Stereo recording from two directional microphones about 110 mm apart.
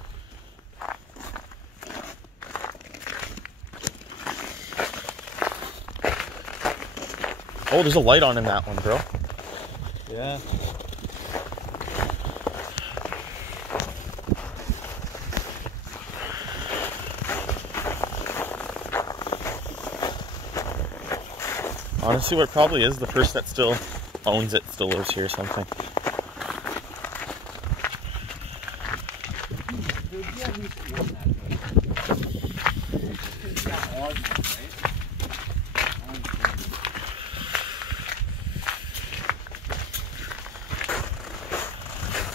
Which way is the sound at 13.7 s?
15° left (ahead or behind).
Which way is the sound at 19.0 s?
40° left (ahead or behind).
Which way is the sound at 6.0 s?
Centre (ahead or behind).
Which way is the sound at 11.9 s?
20° left (ahead or behind).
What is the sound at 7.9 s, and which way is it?
Speech, 50° right (ahead or behind).